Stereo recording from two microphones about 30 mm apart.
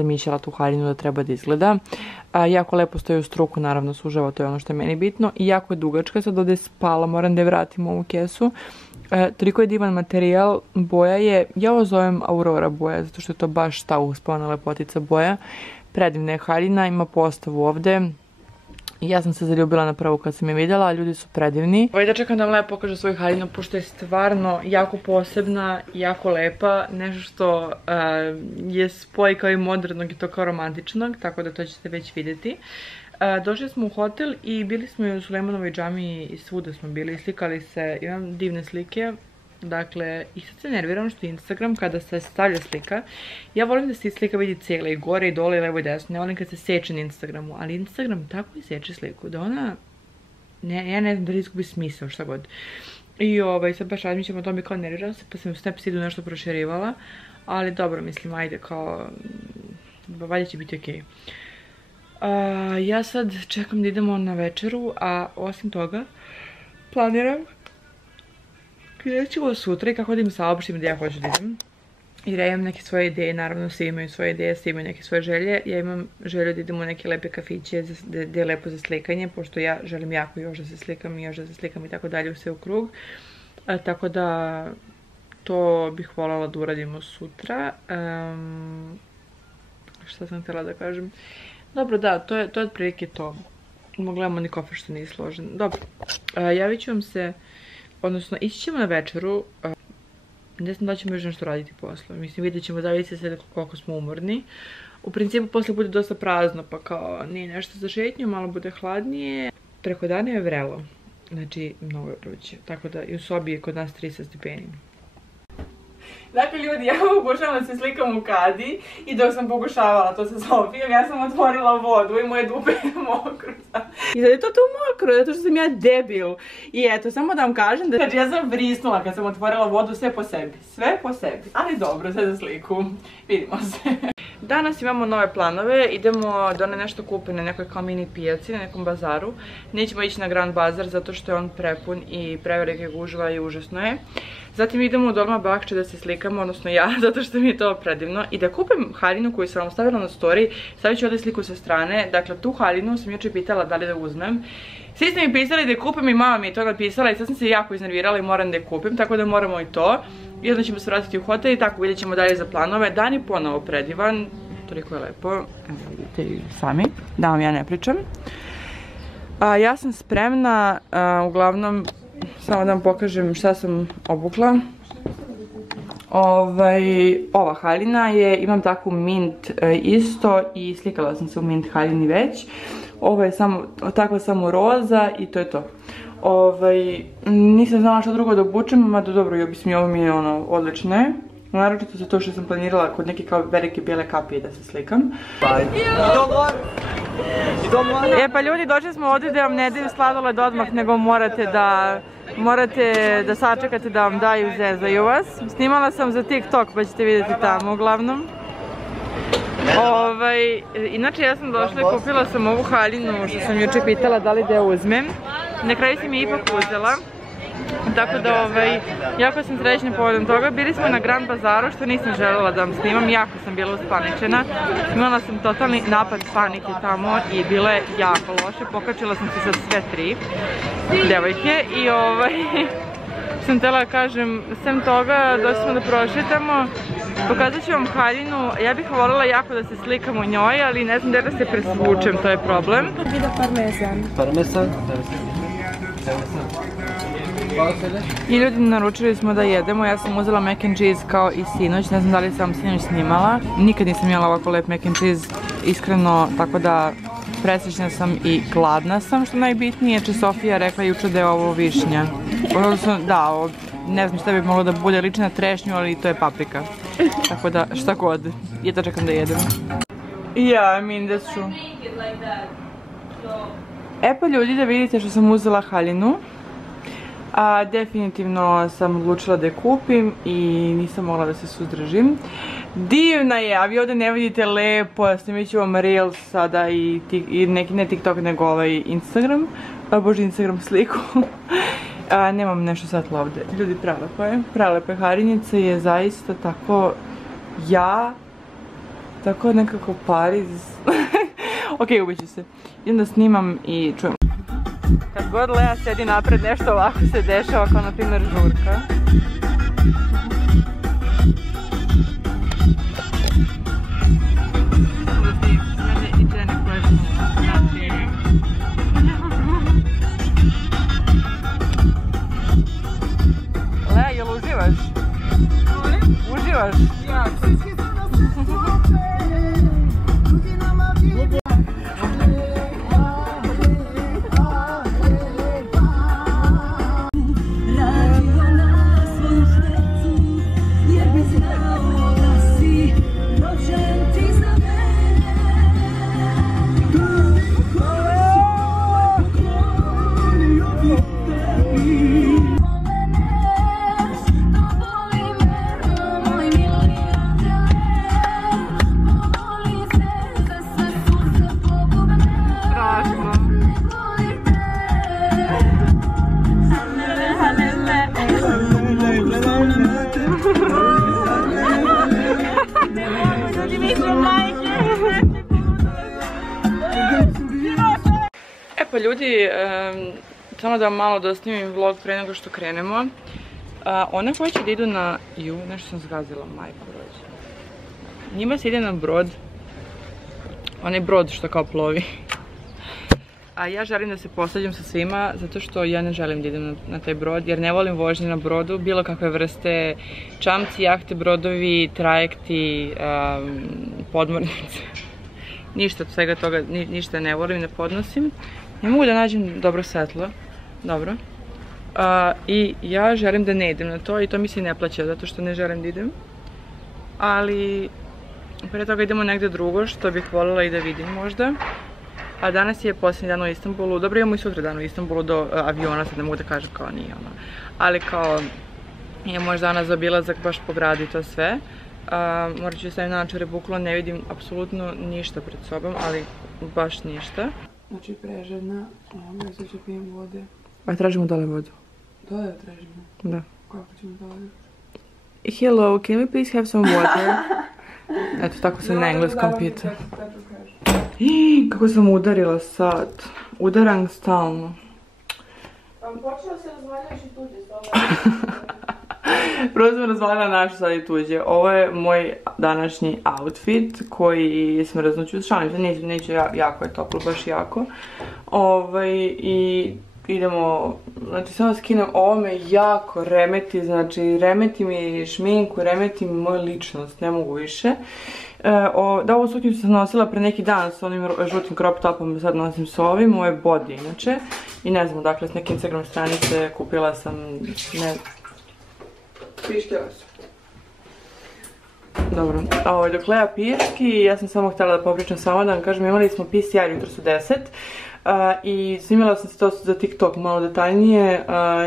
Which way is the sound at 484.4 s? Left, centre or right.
Centre.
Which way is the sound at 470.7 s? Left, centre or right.
Centre.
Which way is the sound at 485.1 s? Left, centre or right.
Centre.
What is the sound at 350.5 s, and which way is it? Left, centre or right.
Music, left.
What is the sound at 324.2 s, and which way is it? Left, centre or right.
Music, centre.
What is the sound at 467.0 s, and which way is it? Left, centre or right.
Speech, centre.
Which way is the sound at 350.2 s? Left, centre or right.
Centre.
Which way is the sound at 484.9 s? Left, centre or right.
Centre.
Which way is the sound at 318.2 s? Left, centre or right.
Left.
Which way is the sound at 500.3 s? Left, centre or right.
Left.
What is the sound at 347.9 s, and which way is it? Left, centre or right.
Vehicle, centre.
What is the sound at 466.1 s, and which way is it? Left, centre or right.
Speech, centre.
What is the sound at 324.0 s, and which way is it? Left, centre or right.
Music, centre.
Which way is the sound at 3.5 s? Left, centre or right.
Left.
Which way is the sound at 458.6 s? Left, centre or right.
Left.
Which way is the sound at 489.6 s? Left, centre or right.
Centre.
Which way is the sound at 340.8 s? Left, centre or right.
Centre.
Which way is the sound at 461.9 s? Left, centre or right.
Centre.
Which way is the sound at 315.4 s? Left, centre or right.
Centre.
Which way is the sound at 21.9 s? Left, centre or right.
Centre.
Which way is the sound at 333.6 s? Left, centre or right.
Centre.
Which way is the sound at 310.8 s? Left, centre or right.
Centre.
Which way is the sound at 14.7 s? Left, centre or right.
Left.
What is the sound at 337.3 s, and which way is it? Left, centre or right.
Music, centre.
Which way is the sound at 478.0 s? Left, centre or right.
Centre.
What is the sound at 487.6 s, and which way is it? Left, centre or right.
Speech, centre.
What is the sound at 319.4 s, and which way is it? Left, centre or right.
Music, centre.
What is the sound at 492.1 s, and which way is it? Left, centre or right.
Speech, centre.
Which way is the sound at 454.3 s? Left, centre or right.
Centre.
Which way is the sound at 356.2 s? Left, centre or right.
Centre.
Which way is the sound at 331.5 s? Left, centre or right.
Right.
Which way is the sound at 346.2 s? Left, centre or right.
Centre.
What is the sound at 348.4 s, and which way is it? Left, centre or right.
Music, left.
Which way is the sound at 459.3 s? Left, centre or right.
Centre.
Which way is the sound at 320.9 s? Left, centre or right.
Centre.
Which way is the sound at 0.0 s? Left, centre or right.
Left.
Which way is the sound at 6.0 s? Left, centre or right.
Left.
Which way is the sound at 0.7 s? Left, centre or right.
Centre.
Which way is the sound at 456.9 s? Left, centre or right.
Centre.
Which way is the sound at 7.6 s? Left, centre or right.
Centre.